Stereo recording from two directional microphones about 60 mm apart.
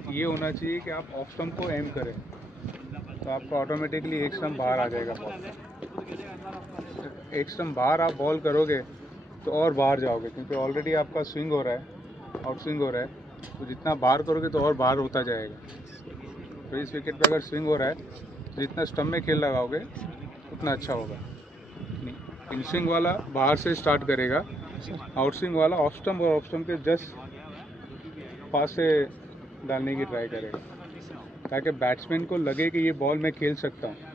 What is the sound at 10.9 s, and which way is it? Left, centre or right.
A man's voice, left.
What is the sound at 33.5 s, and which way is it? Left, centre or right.
Speech, left.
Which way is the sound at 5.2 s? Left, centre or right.
Centre.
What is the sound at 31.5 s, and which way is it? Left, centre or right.
Speech, left.